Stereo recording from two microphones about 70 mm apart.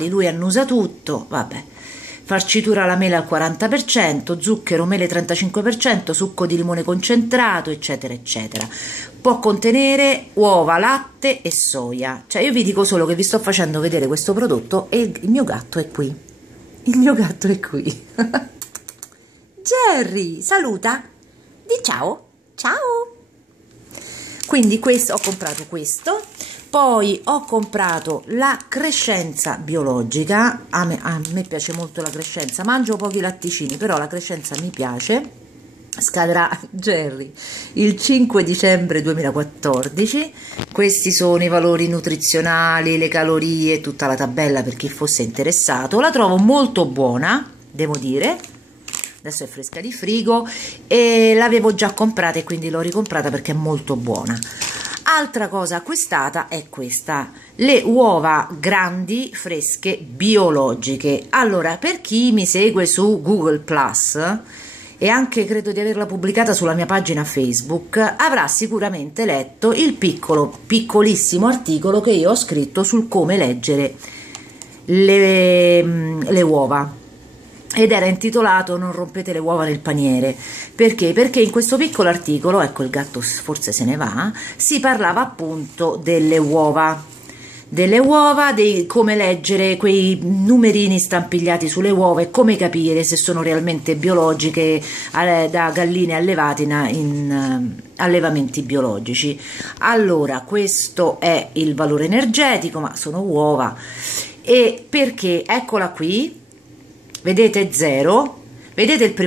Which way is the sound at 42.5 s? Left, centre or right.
Right.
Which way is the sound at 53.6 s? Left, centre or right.
Right.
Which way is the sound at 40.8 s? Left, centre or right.
Right.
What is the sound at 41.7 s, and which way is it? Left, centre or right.
A woman's voice, right.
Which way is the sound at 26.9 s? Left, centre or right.
Right.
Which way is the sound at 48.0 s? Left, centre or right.
Right.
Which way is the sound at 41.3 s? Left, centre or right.
Right.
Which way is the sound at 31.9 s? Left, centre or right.
Right.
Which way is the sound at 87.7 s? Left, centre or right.
Right.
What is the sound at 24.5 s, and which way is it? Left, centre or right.
A woman's voice, right.